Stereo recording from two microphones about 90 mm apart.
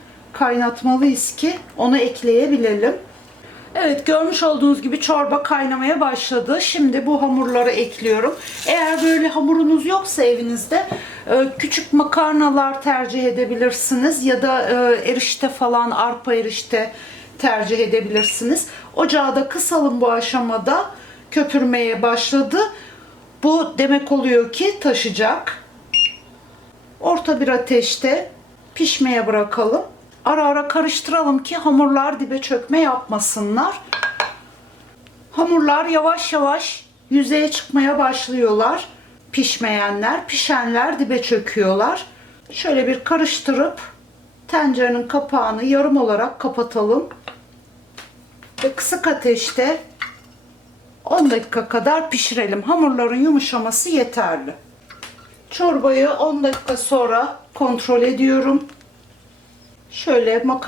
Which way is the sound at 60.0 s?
20° left (ahead or behind).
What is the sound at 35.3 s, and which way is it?
Speech, 20° left (ahead or behind).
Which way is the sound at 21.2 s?
15° left (ahead or behind).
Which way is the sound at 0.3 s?
20° left (ahead or behind).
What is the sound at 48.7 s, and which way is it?
Speech, 25° left (ahead or behind).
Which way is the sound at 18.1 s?
20° left (ahead or behind).